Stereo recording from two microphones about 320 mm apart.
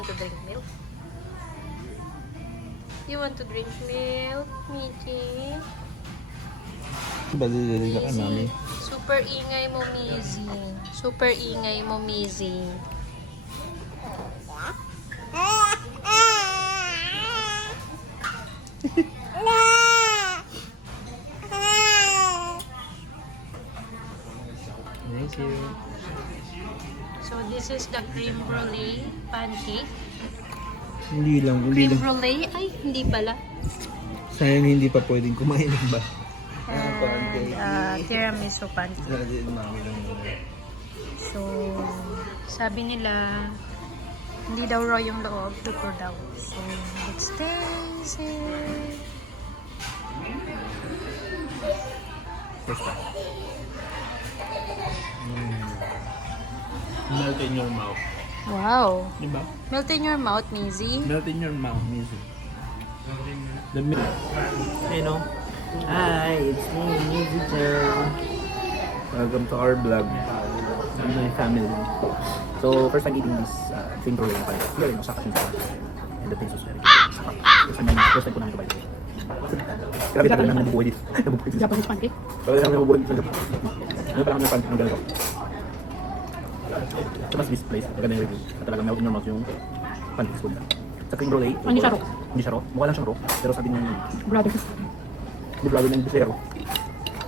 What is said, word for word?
to drink milk? You want to drink milk, Michi? Dali-dali na ka namin. Super ingay mo, Mizi. Super ingay mo, Mizi. Thank you. So this is the cream brulee pancake. Hindi lang, hindi lang. Cream brulee? Ay, hindi pala. Sayang hindi pa pwedeng kumain ba? And uh, tiramisu pancake. So, sabi nila, hindi daw raw yung loob, luto daw. So, let's taste it. First time. Mm. Melt in your mouth. Wow. Diba? Melt in your mouth, Mizi. Melt in your mouth, Mizi. The milk. You know? Hi, it's me, Mizi Chan. Welcome to our vlog. I'm my family. So, first time eating this uh, thing rolling pa rin. Here in Osaka, and the taste was very good. First time ko namin ito ba ito. Grabe tagal namin nabubuhay dito. Nabubuhay dito. Japanese pancake? Grabe namin nabubuhay dito. Ano pala kami ng pancake ng ganito? So, mas this place. Maganda yung review. At talagang melt in your mouth yung pancake school. Sa cream brulee. Hindi siya raw. Hindi siya raw. Mukha lang siyang raw. Pero sabi niya brother. Hindi brother ng bisero.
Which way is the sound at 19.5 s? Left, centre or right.
Centre.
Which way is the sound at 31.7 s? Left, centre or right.
Centre.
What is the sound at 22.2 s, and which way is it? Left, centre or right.
Babbling, centre.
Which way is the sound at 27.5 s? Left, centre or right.
Centre.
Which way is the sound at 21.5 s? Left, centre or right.
Centre.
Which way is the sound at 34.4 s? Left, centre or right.
Left.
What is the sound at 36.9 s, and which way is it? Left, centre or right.
Speech, centre.